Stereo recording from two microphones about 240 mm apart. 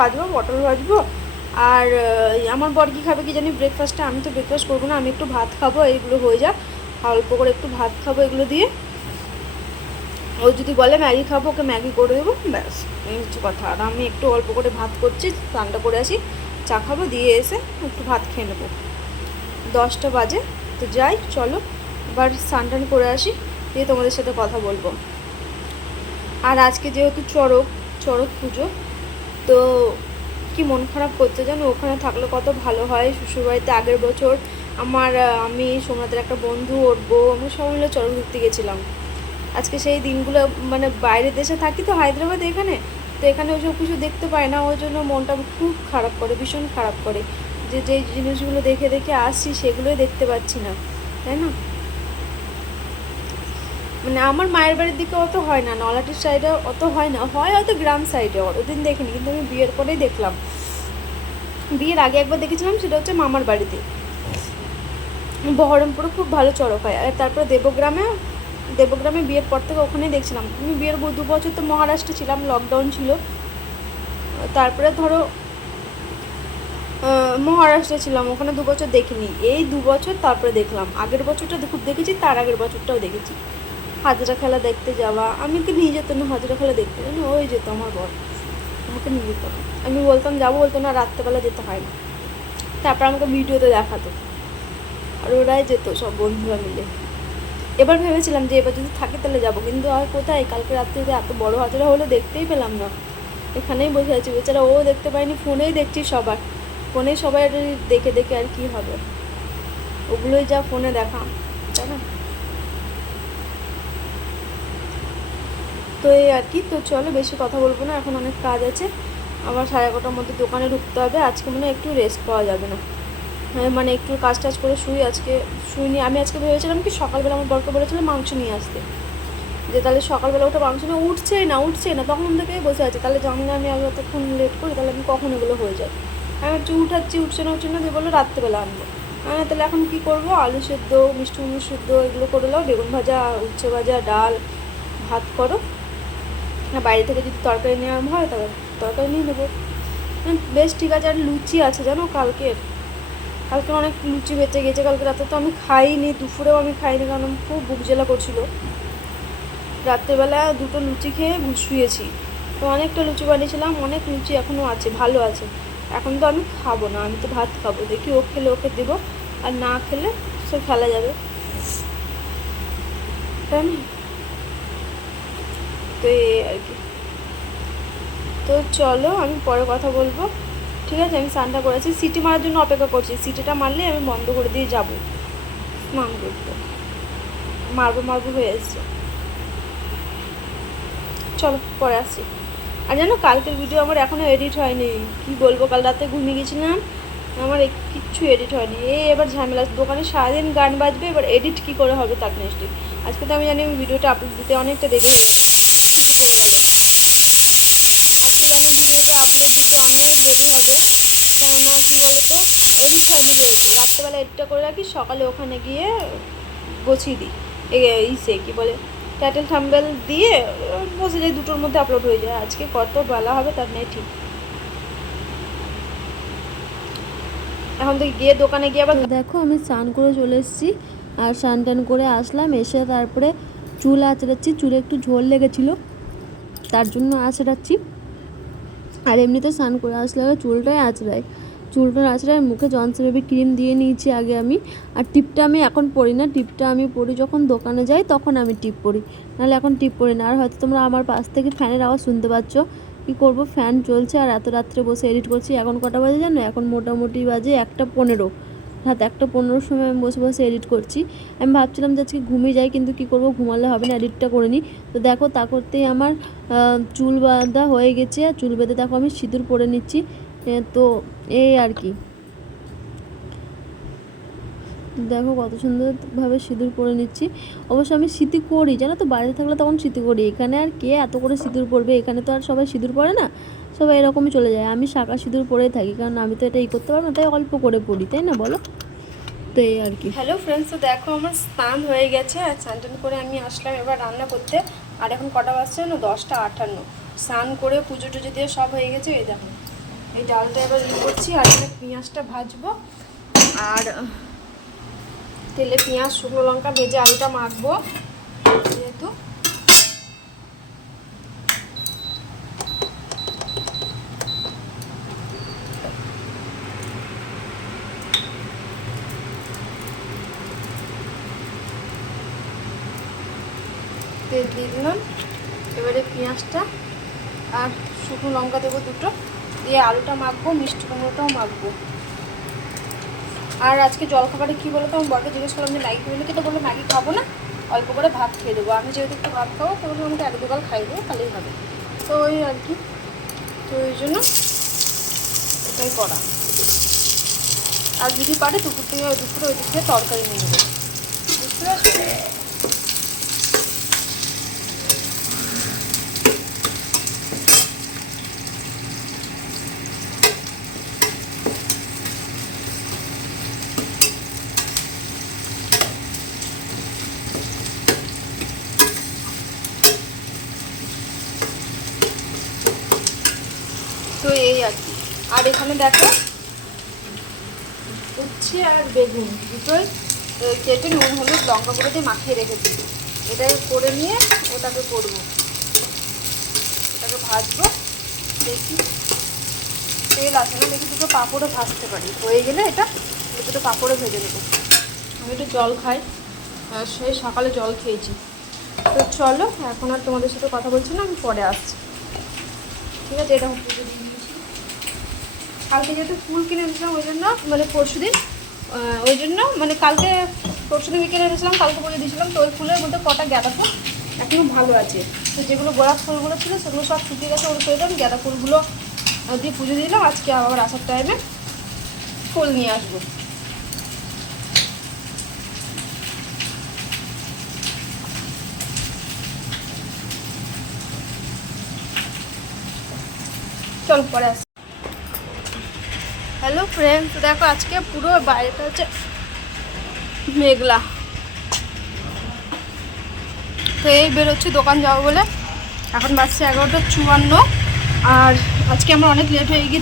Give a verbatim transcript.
ভাজবো, পটল ভাজবো। আর আমার বর কি খাবে কি জানি ব্রেকফাস্টে, আমি তো ব্রেকফাস্ট করবো না, আমি একটু ভাত খাবো, এইগুলো হয়ে যাক, অল্প করে একটু ভাত খাবো এগুলো দিয়ে। ও যদি বলে ম্যাগি খাবো, ওকে ম্যাগি করে দেবো, ব্যাস এই হচ্ছে কথা। আর আমি একটু অল্প করে ভাত করছি, স্নানটা করে আসি, চা খাবো, দিয়ে এসে একটু ভাত খেয়ে নেবো। দশটা বাজে, তো যাই, চলো এবার স্নান টান করে আসি, দিয়ে তোমাদের সাথে কথা বলবো। আর আজকে যেহেতু চড়ক চড়ক পুজো, তো কি মন খারাপ করতে জানো, ওখানে থাকলে কত ভালো হয়। শ্বশুরবাড়িতে আগের বছর আমার আমি সোমনাথের একটা বন্ধু, ওর বউ, আমরা সবাই মিলে চড়ক দেখতে গেছিলাম। আজকে সেই দিনগুলো মানে বাইরের দেশে থাকি তো, হায়দ্রাবাদে, এখানে তো এখানে ওইসব কিছু দেখতে পাই না, ওই জন্য মনটা খুব খারাপ করে, ভীষণ খারাপ করে, যে যেই জিনিসগুলো দেখে দেখে আসছি সেগুলোই দেখতে পাচ্ছি না, তাই না? মানে আমার মায়ের বাড়ির দিকে অত হয় না, নলাটির সাইডে অত হয় না, হয় হয়তো গ্রাম সাইডে, অতদিন দেখিনি, কিন্তু আমি বিয়ের পরেই দেখলাম। বিয়ের আগে একবার দেখেছিলাম, সেটা হচ্ছে মামার বাড়িতে, বহরমপুরে খুব ভালো চড়ক হয়। আর তারপরে দেবগ্রামে দেবগ্রামে বিয়ের পর থেকে ওখানেই দেখছিলাম। আমি বিয়ের দু বছর তো মহারাষ্ট্রে ছিলাম, লকডাউন ছিল, তারপরে ধরো মহারাষ্ট্রে ছিলাম, ওখানে দু বছর দেখিনি, এই দু বছর তারপরে দেখলাম। আগের বছরটা খুব দেখেছি, তার আগের বছরটাও দেখেছি। হাজরা খেলা দেখতে যাওয়া, আমি কি নিয়ে যেত না হাজরা খেলা দেখতে, জানো, ওই যেত আমার বর, আমাকে নিয়ে যেত না, আমি বলতাম যাবো, বলতো না, রাত্রেবেলা যেতে হয় না, তারপর আমাকে ভিডিওতে দেখাতো, আর ওরাই যেত সব বন্ধুরা মিলে। এবার ভেবেছিলাম যে এবার যদি থাকে তাহলে যাবো, কিন্তু আর কোথায়, কালকে রাত্রিতে এত বড় হাজরা হলো, দেখতেই পেলাম না, এখানেই বসে আছি, বেচারা ও দেখতে পাইনি, ফোনেই দেখছি সবার, ফোনেই সবাই দেখে দেখে আর কি হবে, ওগুলোই যা ফোনে দেখা, তাই না? তো এই আর কি। তো চলো বেশি কথা বলবো না, এখন অনেক কাজ আছে, আবার সাড়ে এগারোটার মধ্যে দোকানে ঢুকতে হবে। আজকে মনে হয় একটু রেস্ট পাওয়া যাবে না, হ্যাঁ মানে একটু কাজ টাজ করে শুই, আজকে শুইনি। আমি আজকে ভেবেছিলাম কি সকালবেলা আমার বরকে বলেছিলাম মাংস নিয়ে আসতে, যে তাহলে সকালবেলা ওটা মাংস নিয়ে উঠছেই না উঠছেই না তখন থেকেই বসে আছে, তাহলে জানি না আমি আগে অতক্ষণ লেট করি, তাহলে আমি কখন এগুলো হয়ে যায়। আমি একটু উঠাচ্ছি, উঠছে না উঠছে না, দিয়ে বললো রাত্রেবেলা আনবো। হ্যাঁ তাহলে এখন কী করবো, আলু সেদ্ধ, মিষ্টি কুমড়ো সেদ্ধ এগুলো করে দাও, বেগুন ভাজা, উচ্ছে ভাজা, ডাল, ভাত করো, না বাইরে থেকে যদি তরকারি নেওয়া হয় তাহলে তরকারি নিয়ে নেবো, বেশ ঠিক আছে। আর লুচি আছে জানো, কালকের কালকে অনেক লুচি বেঁচে গেছে, কালকে রাতে তো আমি খাইনি, দুপুরেও আমি খাইনি, কারণ আমি খুব বুক জ্বালা করছিল। রাত্রেবেলা দুটো লুচি খেয়ে শুয়েছি, তো অনেকটা লুচি বানিয়েছিলাম, অনেক লুচি এখনও আছে, ভালো আছে। এখন তো আমি খাবো না, আমি তো ভাত খাবো, দেখি ও খেলে ওকে দেবো, আর না খেলে সে ফেলা যাবে, তাই না? তো এই আর কি। তো চলো আমি পরে কথা বলবো, ঠিক আছে? আমি স্নানটা করেছি, সিটি মারার জন্য অপেক্ষা করছি, সিটিটা মারলে আমি বন্ধ করে দিয়ে যাবো স্নান করতে, মারবো মারবো হয়ে এসছে। চলো পরে আসছি। আর জানো কালকের ভিডিও আমার এখনও এডিট হয়নি, কি বলবো, কাল রাতে ঘুমিয়ে গেছিলাম, আমার কিচ্ছু এডিট হয়নি। এই এবার ঝামেলা, দোকানে সারাদিন গান বাজবে, এবার এডিট কী করে হবে তার নেক্সট। আজকে তো আমি জানি আমি ভিডিওটা আপলোড দিতে অনেকটা দেরি হয়ে গেছে, ছুটি পড়ে গেল। আজকে জানি ভিডিওটা আপলোড দিতে অনেক দেরি হবে, কেননা কী বলো তো, এডিট হয় ভিডিও, রাত্রেবেলা এডিটটা করে রাখি, সকালে ওখানে গিয়ে বসিয়ে দিই, ইসে কী বলে টাইটেল থাম্বনেল দিয়ে বসে যাই, দুটোর মধ্যে আপলোড হয়ে যায়। আজকে কত বেলা হবে তার নেই ঠিক। এখন তো গিয়ে দোকানে গিয়ে আবার দেখো আমি স্নান করে চলে এসেছি, আর স্নান টান করে আসলাম, এসে তারপরে চুল আঁচড়াচ্ছি, চুলে একটু ঝোল লেগেছিলো তার জন্য আঁচড়াচ্ছি। আর এমনিতে স্নান করে আসলে চুলটাই আঁচড়ায়, চুলটা আঁচড়ায়। মুখে জনসন বেবি ক্রিম দিয়ে নিয়েছি আগে আমি। আর টিপটা আমি এখন পরি না, টিপটা আমি পরি যখন দোকানে যাই তখন আমি টিপ পরি, নাহলে এখন টিপ পরি না। আর হয়তো তোমরা আমার পাশ থেকে ফ্যানের আওয়াজ শুনতে পাচ্ছ, কী করবো, ফ্যান চলছে আর এত রাত্রে বসে এডিট করছি। এখন কটা বাজে জানো? এখন মোটামুটি বাজে একটা পনেরো, রাত একটা পনেরোর সময় আমি বসে বসে এডিট করছি। আমি ভাবছিলাম যে আজকে ঘুমিয়ে যাই, কিন্তু কী করবো, ঘুমালে হবে না, এডিটটা করে নিই। তো দেখো তা করতেই আমার চুল বাঁধা হয়ে গেছে। আর চুল বেঁধে দেখো আমি সিঁদুর পরে নিচ্ছি। তো এই আর কি, দেখো কত সুন্দরভাবে সিঁদুর পরে নিচ্ছি। অবশ্য আমি সিঁথি করি, জানো তো, বাড়িতে থাকলে তখন সিঁথি করি। এখানে আর কে এত করে সিঁদুর পরবে, এখানে তো আর সবাই সিঁদুর পরে না, সবাই এরকমই চলে যায়। আমি শাঁখা সিঁদুর পরেই থাকি, কারণ আমি তো এটা ই করতে পারবো না, তাই অল্প করে পড়ি, তাই না বলো? তো এই আর কি। হ্যালো ফ্রেন্ডস, তো দেখো আমার স্নান হয়ে গেছে আর স্নান টান করে আমি আসলাম এবার রান্না করতে। আর এখন কটা বাজছে না? দশটা আটান্ন। স্নান করে পুজো টুজো দিয়ে সব হয়ে গেছে। এই দেখো এই ডালটা এবার ই করছি, আর এখানে পেঁয়াজটা ভাজবো, আর তেলে পেঁয়াজ শুকনো লঙ্কা ভেজে আলুটা মাখবো। যেহেতু তেল দিয়ে দিলাম, এবারে পেঁয়াজটা আর শুকনো লঙ্কা দেবো দুটো, দিয়ে আলুটা মাখবো, মিষ্টি কুমড়োটাও মাখবো। আর আজকে জলখাবারে কী বলো তো, আমি বরকে জিজ্ঞেস করলাম যে ম্যাগি খেলে, তো বললো ম্যাগি খাবো না, অল্প করে ভাত খেয়ে দেবো। আমি যেহেতু একটু ভাত খাবো, তো বললো আমাকে এক দুগাল খাই দেবো, তাহলেই হবে। তো ওই আর কি, তো ওই জন্য এটাই করা। আর যদি পারে দুপুর থেকে ওই দুপুরে ওই দিক থেকে তরকারি নিয়ে নেবে, বুঝতে পারছো? তো এই আর কি। আর এখানে দেখো উচ্ছে আর বেগুন দুটোই কেটে নুন হলুদ লঙ্কা করে দিয়ে মাখিয়ে রেখেছি। এটাই করে নিয়ে ওটাকে করবো, ওটাকে ভাজবো। দেখি তেল আছে না, দেখি দুটো পাঁপড়ও ভাজতে পারি। হয়ে গেলে এটা দুটো পাঁপড়ও ভেজে নেবো। আমি একটু জল খাই, সেই সকালে জল খেয়েছি। তো চলো, এখন আর তোমাদের সাথে কথা বলছি না, আমি পরে আসছি, ঠিক আছে? এটা পুজো দিয়ে দিয়েছি। কালকে যেহেতু ফুল কিনে এনেছিলাম, ওই জন্য মানে পরশু দিন, ওই জন্য মানে কালকে পরশু দিন কিনে এনেছিলাম, কালকে পুজো দিয়েছিলাম। তো ওই ফুলের মধ্যে কটা গাঁদা ফুল এখনও ভালো আছে। তো যেগুলো গোলাপ ফুলগুলো ছিল সেগুলো সব শুকিয়ে গেছে, ওগুলো করে দিলাম। গাঁদা ফুলগুলো দিয়ে পুজো দিলাম। আজকে আবার আসার টাইমে ফুল নিয়ে আসবো। চল পরে আসি। হ্যালো ফ্রেন্ডস, দেখো আজকে পুরো বাইরেটা হচ্ছে মেঘলা। তো এই বেরোচ্ছি দোকান যাবো বলে। এখন বাজছে এগারোটা চুয়ান্ন। আর আজকে আমার অনেক লেট হয়ে গিয়েছে।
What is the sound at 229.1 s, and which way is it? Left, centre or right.
A woman's voice, left.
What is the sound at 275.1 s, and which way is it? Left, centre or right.
A woman's voice, left.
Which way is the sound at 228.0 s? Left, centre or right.
Centre.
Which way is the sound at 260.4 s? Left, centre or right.
Left.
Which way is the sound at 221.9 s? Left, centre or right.
Centre.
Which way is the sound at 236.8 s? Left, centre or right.
Left.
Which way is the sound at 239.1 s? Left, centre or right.
Left.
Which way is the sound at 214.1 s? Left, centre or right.
Centre.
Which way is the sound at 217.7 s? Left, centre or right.
Centre.